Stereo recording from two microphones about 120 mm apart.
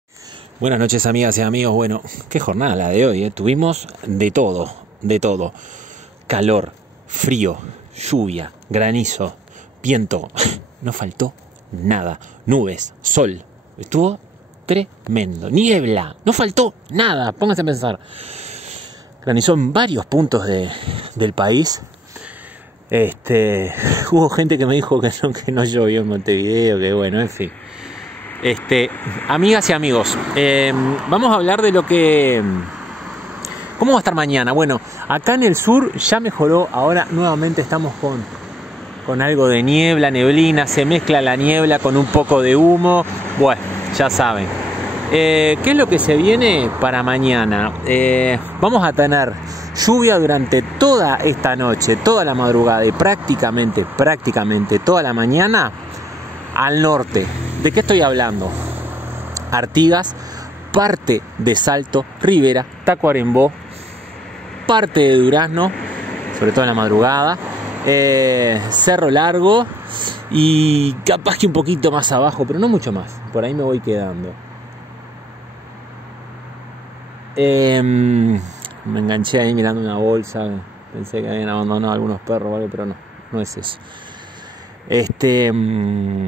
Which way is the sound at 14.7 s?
65° right (ahead or behind).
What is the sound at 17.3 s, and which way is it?
Speech, 30° right (ahead or behind).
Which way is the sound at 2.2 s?
90° right.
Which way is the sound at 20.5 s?
45° right (ahead or behind).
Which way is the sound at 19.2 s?
40° right (ahead or behind).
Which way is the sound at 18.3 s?
65° right (ahead or behind).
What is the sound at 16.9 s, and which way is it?
Speech, 45° right (ahead or behind).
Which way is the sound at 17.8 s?
45° right (ahead or behind).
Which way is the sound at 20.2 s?
30° right (ahead or behind).